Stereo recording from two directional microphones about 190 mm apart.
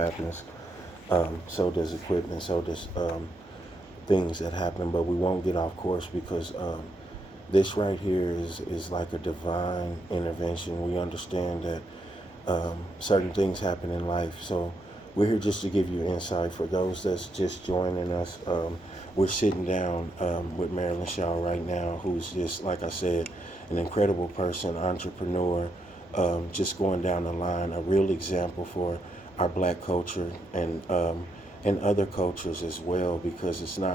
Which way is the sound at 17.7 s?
25° left (ahead or behind).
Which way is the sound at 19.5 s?
40° left (ahead or behind).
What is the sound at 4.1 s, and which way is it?
Speech, 25° left (ahead or behind).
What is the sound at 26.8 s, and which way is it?
A man's voice, 40° left (ahead or behind).